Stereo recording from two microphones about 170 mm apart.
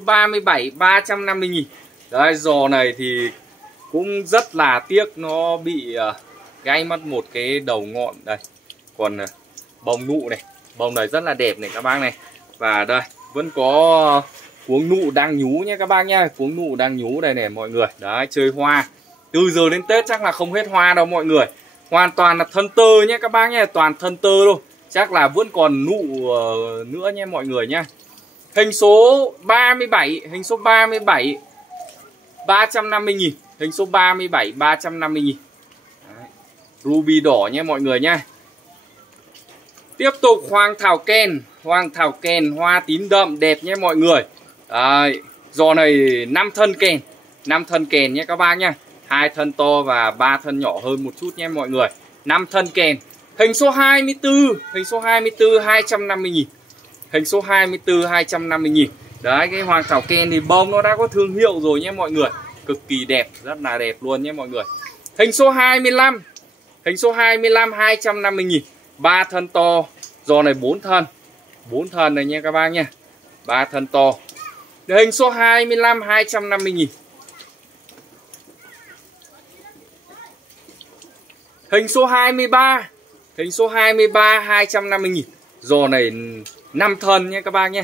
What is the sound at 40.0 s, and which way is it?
Speech, centre (ahead or behind).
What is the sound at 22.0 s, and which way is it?
Speech, 5° right (ahead or behind).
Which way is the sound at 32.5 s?
5° right (ahead or behind).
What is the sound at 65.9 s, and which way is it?
Speech, centre (ahead or behind).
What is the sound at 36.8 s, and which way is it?
Speech, 10° right (ahead or behind).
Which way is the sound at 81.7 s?
10° right (ahead or behind).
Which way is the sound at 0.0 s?
5° left (ahead or behind).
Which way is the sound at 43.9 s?
5° right (ahead or behind).